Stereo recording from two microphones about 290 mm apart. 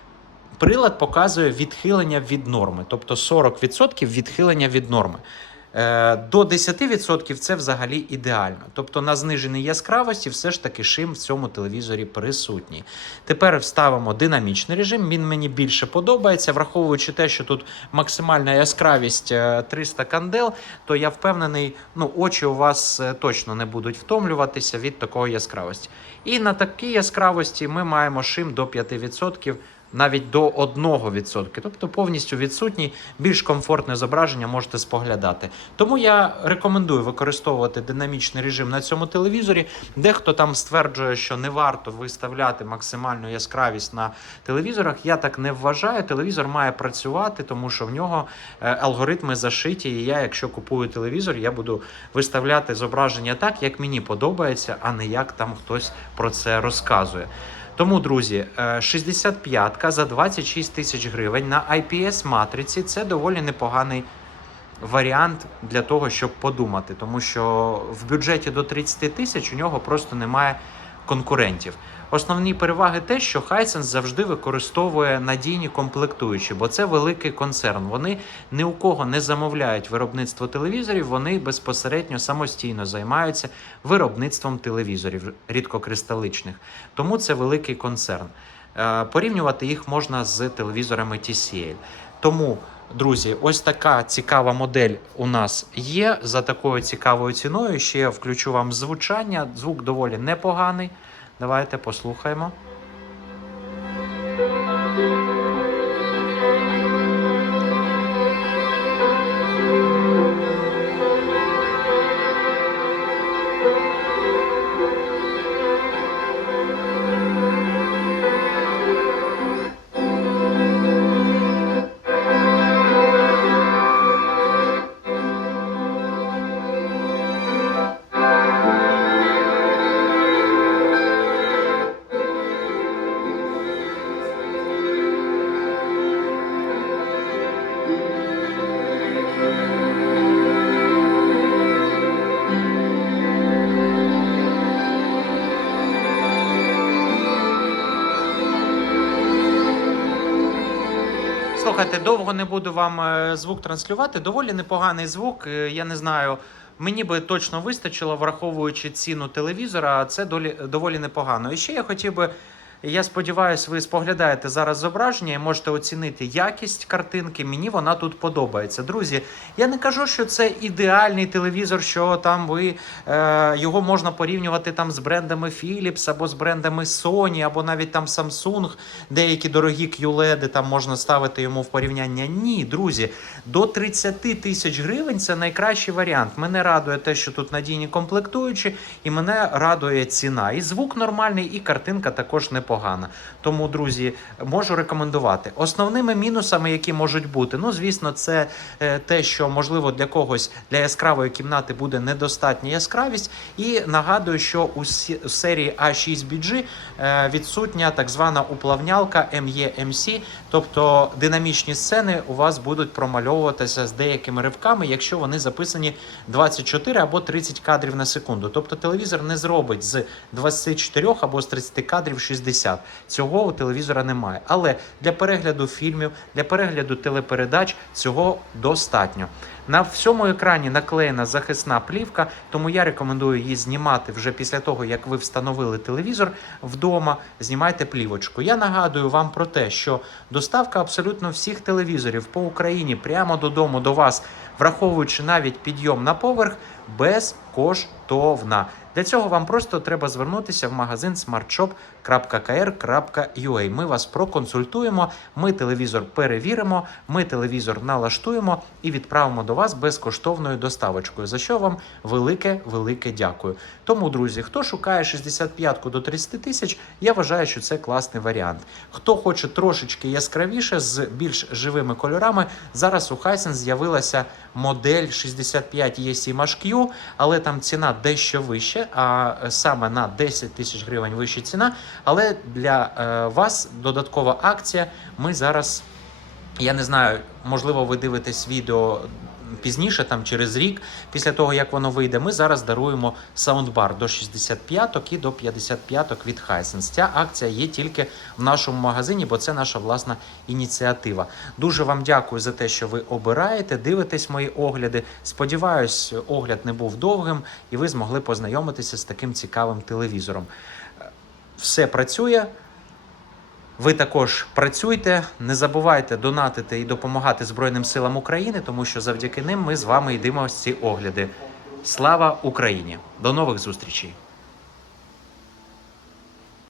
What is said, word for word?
Прилад показує відхилення від норми, тобто сорок відсотків відхилення від норми. До десять відсотків це взагалі ідеально. Тобто на зниженій яскравості все ж таки шим в цьому телевізорі присутній. Тепер вставимо динамічний режим, він мені більше подобається. Враховуючи те, що тут максимальна яскравість триста кандел, то я впевнений, ну, очі у вас точно не будуть втомлюватися від такої яскравості. І на такій яскравості ми маємо шим до п'яти відсотків, навіть до одного відсотка, тобто повністю відсутній, більш комфортне зображення можете споглядати. Тому я рекомендую використовувати динамічний режим на цьому телевізорі. Дехто там стверджує, що не варто виставляти максимальну яскравість на телевізорах. Я так не вважаю. Телевізор має працювати, тому що в нього алгоритми зашиті, і я, якщо купую телевізор, я буду виставляти зображення так, як мені подобається, а не як там хтось про це розказує. Тому, друзі, шістдесят п'ятка за двадцять шість тисяч гривень на ай пі ес-матриці – це доволі непоганий варіант для того, щоб подумати. Тому що в бюджеті до тридцяти тисяч у нього просто немає конкурентів. Основні переваги те, що Hisense завжди використовує надійні комплектуючі, бо це великий концерн. Вони ні у кого не замовляють виробництво телевізорів, вони безпосередньо самостійно займаються виробництвом телевізорів рідкокристаличних. Тому це великий концерн. Порівнювати їх можна з телевізорами ті сі ел. Тому, друзі, ось така цікава модель у нас є за такою цікавою ціною. Ще я включу вам звучання, звук доволі непоганий. Давайте послухаємо. Слухайте, довго не буду вам звук транслювати. Доволі непоганий звук. Я не знаю, мені би точно вистачило, враховуючи ціну телевізора, це доволі непогано. І ще я хотів би, я сподіваюся, ви споглядаєте зараз зображення і можете оцінити Якість картинки, мені вона тут подобається. Друзі, я не кажу, що це ідеальний телевізор, що там ви, е, його можна порівнювати там з брендами Philips, або з брендами Sony, або навіть там Samsung, деякі дорогі кью ел і ді, там можна ставити йому в порівняння. Ні, друзі, до тридцять тисяч гривень це найкращий варіант. Мене радує те, що тут надійні комплектуючі, і мене радує ціна. І звук нормальний, і картинка також непогана. Тому, друзі, можу рекомендувати. Основними мінусами, які можуть бути, ну, звісно, це е, те, що, можливо, для когось, для яскравої кімнати буде недостатня яскравість. І нагадую, що у, у серії а шість бі джі е, відсутня так звана уплавнялка ем і ем сі, тобто динамічні сцени у вас будуть промальовуватися з деякими ривками, якщо вони записані двадцять чотири або тридцять кадрів на секунду. Тобто телевізор не зробить з двадцяти чотирьох або з тридцяти кадрів шістдесят. Цього у телевізора немає. Але для перегляду фільмів, для перегляду телепередач цього достатньо. На всьому екрані наклеєна захисна плівка, тому я рекомендую її знімати вже після того, як ви встановили телевізор вдома, знімайте плівочку. Я нагадую вам про те, що доставка абсолютно всіх телевізорів по Україні прямо додому до вас, враховуючи навіть підйом на поверх, безкоштовна. Для цього вам просто треба звернутися в магазин смартшоп крапка ка ер крапка ю а. Ми вас проконсультуємо, ми телевізор перевіримо, ми телевізор налаштуємо і відправимо до вас безкоштовною доставочкою, за що вам велике-велике дякую. Тому, друзі, хто шукає шістдесят п'ятку до тридцяти тисяч, я вважаю, що це класний варіант. Хто хоче трошечки яскравіше, з більш живими кольорами, зараз у Hisense з'явилася модель шістдесят п'ять і сім ейч кью, але там ціна дещо вища, а саме на десять тисяч гривень вища ціна. Але для е, вас додаткова акція. Ми зараз, я не знаю, можливо, ви дивитесь відео пізніше, там через рік, після того, як воно вийде, ми зараз даруємо саундбар до шістдесят п'яток і до п'ятдесят п'яток від Hisense. Ця акція є тільки в нашому магазині, бо це наша власна ініціатива. Дуже вам дякую за те, що ви обираєте, дивитесь мої огляди. Сподіваюсь, огляд не був довгим і ви змогли познайомитися з таким цікавим телевізором. Все працює. Ви також працюйте, не забувайте донатити і допомагати Збройним силам України, тому що завдяки ним ми з вами йдемо ось ці огляди. Слава Україні! До нових зустрічей!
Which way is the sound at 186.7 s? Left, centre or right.
Centre.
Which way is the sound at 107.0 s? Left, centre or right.
Centre.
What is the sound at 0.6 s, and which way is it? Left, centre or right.
A man's voice, centre.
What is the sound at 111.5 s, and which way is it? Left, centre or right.
Music, centre.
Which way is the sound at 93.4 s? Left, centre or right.
Centre.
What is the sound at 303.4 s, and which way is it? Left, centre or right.
Speech, centre.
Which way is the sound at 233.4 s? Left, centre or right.
Centre.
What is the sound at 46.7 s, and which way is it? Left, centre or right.
Speech, centre.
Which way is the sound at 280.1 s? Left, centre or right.
Centre.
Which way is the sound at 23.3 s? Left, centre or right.
Centre.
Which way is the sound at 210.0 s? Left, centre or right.
Centre.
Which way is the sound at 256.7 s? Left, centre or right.
Centre.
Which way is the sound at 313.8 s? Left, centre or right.
Centre.